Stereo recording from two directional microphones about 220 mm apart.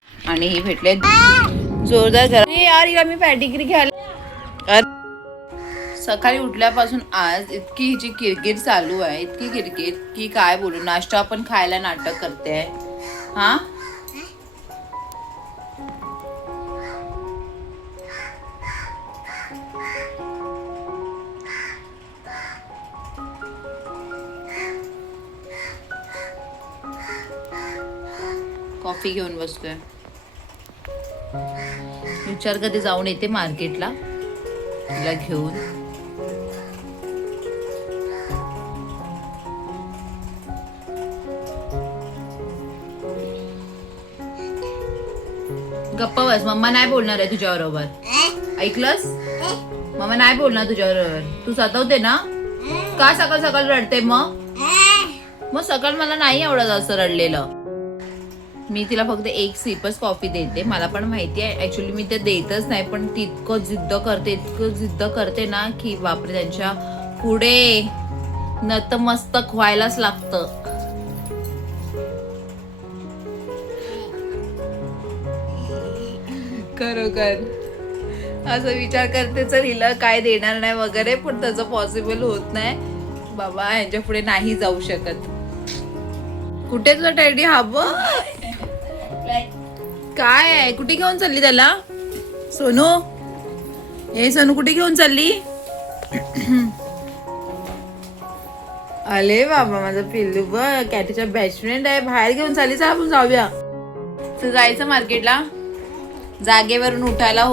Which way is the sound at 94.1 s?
15° left (ahead or behind).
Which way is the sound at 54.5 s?
35° left (ahead or behind).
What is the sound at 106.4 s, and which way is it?
A woman's voice, centre (ahead or behind).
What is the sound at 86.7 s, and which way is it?
A woman's voice, 20° left (ahead or behind).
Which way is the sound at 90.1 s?
15° left (ahead or behind).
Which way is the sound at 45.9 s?
5° left (ahead or behind).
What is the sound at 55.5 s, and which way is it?
A woman's voice, 5° right (ahead or behind).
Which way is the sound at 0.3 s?
5° left (ahead or behind).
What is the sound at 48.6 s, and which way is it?
A woman's voice, 5° right (ahead or behind).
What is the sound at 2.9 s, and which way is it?
A woman's voice, 5° right (ahead or behind).